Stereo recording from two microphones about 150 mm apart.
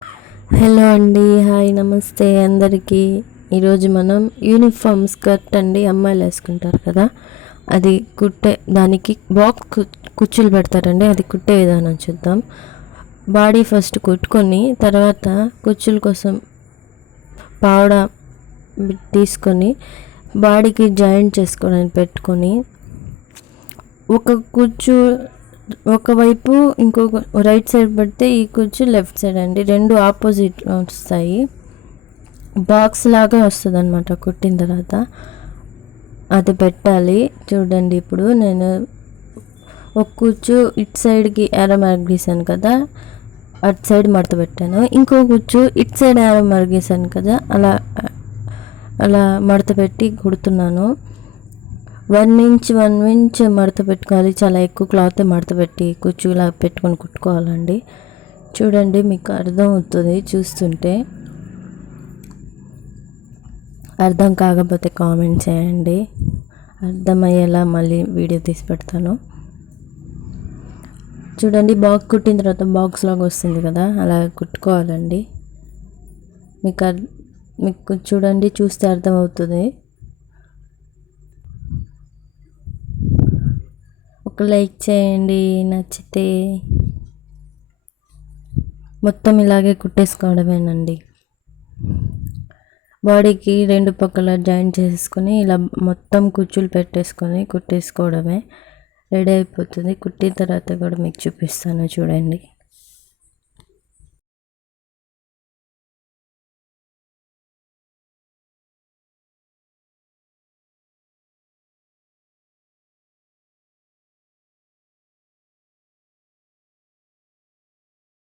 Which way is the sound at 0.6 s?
60° left (ahead or behind).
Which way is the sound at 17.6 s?
45° left (ahead or behind).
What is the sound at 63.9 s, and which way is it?
A woman's voice, 40° left (ahead or behind).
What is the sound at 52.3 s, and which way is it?
Speech, 40° left (ahead or behind).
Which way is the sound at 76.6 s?
35° left (ahead or behind).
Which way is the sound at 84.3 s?
35° left (ahead or behind).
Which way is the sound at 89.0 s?
40° left (ahead or behind).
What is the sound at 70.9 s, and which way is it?
Speech, 30° left (ahead or behind).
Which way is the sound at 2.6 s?
55° left (ahead or behind).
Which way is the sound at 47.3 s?
45° left (ahead or behind).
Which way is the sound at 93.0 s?
40° left (ahead or behind).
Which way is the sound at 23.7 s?
40° left (ahead or behind).